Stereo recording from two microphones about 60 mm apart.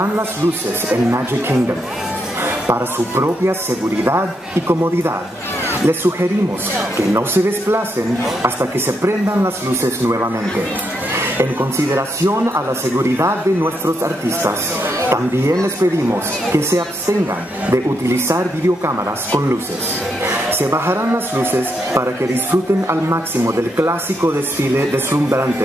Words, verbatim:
dan las luces en Magic Kingdom. Para su propia seguridad y comodidad, les sugerimos que no se desplacen hasta que se prendan las luces nuevamente. En consideración a la seguridad de nuestros artistas, también les pedimos que se abstengan de utilizar videocámaras con luces. Se bajarán las luces para que disfruten al máximo del clásico desfile deslumbrante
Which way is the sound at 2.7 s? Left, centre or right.
Right.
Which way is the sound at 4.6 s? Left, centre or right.
Right.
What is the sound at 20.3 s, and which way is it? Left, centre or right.
Speech, right.